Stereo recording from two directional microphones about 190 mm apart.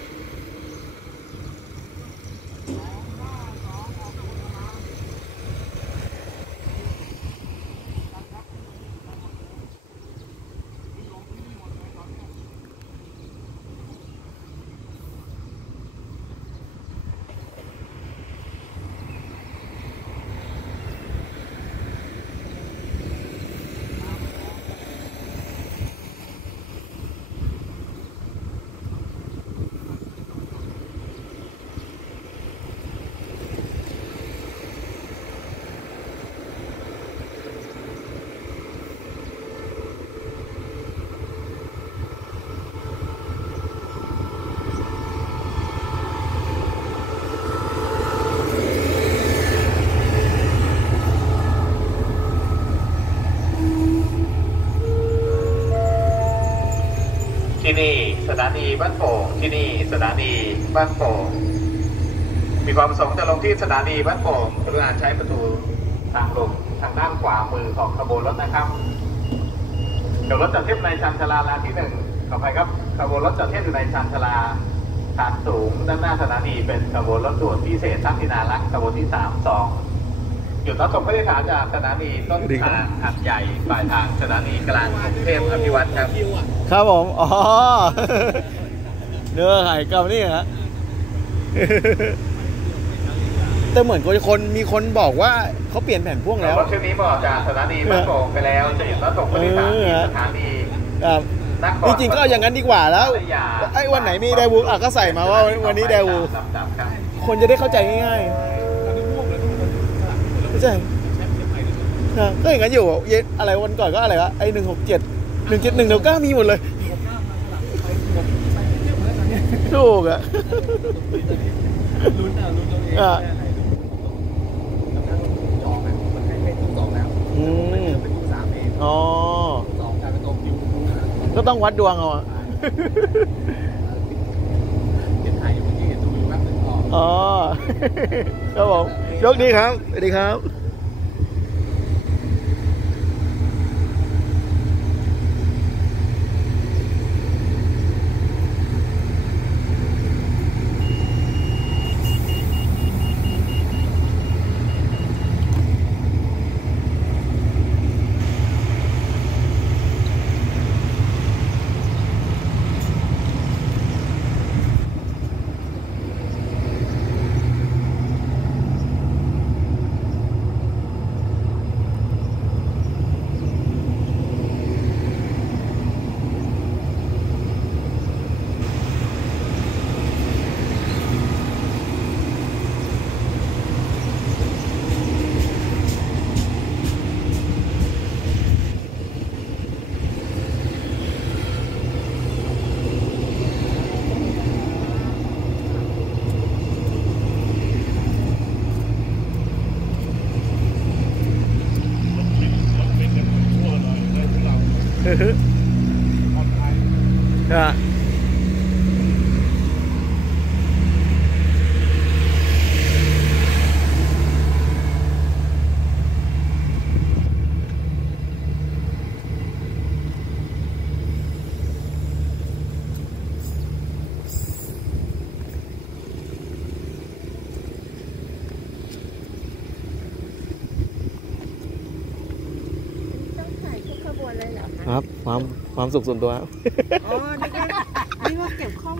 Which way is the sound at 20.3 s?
65° left (ahead or behind).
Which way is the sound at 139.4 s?
10° left (ahead or behind).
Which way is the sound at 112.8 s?
Centre (ahead or behind).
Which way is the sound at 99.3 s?
10° right (ahead or behind).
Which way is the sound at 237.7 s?
Centre (ahead or behind).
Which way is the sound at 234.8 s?
15° right (ahead or behind).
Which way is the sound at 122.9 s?
20° right (ahead or behind).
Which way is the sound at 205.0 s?
10° left (ahead or behind).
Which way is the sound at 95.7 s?
10° right (ahead or behind).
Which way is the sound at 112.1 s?
15° right (ahead or behind).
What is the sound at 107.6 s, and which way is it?
Speech, 15° right (ahead or behind).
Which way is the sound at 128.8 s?
25° right (ahead or behind).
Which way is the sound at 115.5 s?
15° right (ahead or behind).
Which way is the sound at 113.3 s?
10° right (ahead or behind).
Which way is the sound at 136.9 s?
20° right (ahead or behind).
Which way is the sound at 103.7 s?
15° right (ahead or behind).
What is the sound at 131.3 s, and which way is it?
Speech, 20° right (ahead or behind).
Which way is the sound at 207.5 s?
10° left (ahead or behind).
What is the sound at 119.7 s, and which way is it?
Speech, centre (ahead or behind).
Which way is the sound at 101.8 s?
10° right (ahead or behind).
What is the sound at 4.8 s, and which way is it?
Vehicle, 60° left (ahead or behind).